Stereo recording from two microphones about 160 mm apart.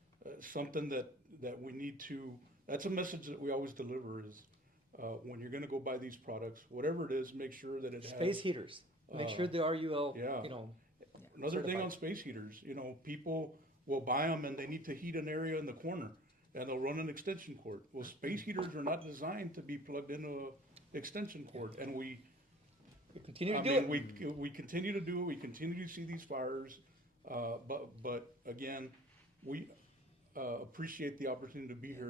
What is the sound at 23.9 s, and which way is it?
Speech, 60° right (ahead or behind).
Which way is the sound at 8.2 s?
35° right (ahead or behind).